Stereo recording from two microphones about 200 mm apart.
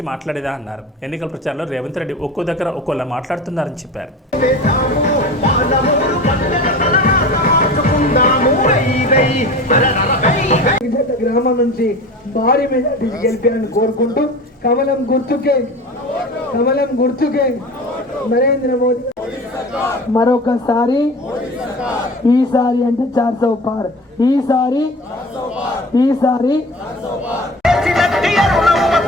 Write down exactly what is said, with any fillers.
మాట్లాడేదా అన్నారు. ఎన్నికల ప్రచారంలో రేవంత్ రెడ్డి ఒక్కో దగ్గర ఒక్కోలా మాట్లాడుతున్నారని చెప్పారు. గ్రామం నుంచి భారీ మెజార్టీ గెలిపాలని కోరుకుంటూ కమలం గుర్తుకే కమలం గుర్తుకే నరేంద్ర మోదీ మరొకసారి ఈసారి అంటే చార్ సౌ పార్ ఈసారి ఈసారి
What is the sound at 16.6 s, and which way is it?
Speech, 50° left (ahead or behind).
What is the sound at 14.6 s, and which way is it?
Speech, 50° left (ahead or behind).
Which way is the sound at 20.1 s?
15° left (ahead or behind).